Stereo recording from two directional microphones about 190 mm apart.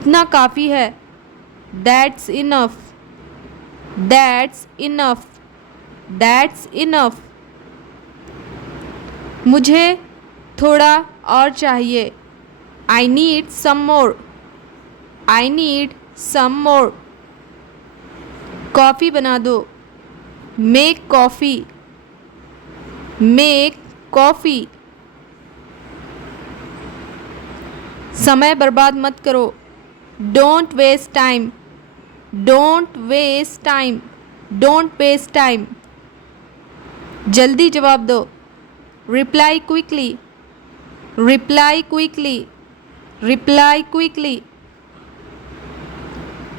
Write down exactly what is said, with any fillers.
इतना काफ़ी है। That's enough, that's enough, that's enough. मुझे थोड़ा और चाहिए। I need some more, I need some more. Coffee बना दो। Make coffee, make coffee. समय बर्बाद मत करो। Don't waste time, don't waste time, don't waste time. जल्दी जवाब दो। Reply quickly, reply quickly, reply quickly.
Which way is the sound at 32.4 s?
45° right (ahead or behind).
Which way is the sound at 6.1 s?
50° right (ahead or behind).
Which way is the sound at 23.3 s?
50° right (ahead or behind).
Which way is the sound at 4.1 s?
45° right (ahead or behind).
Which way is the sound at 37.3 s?
50° right (ahead or behind).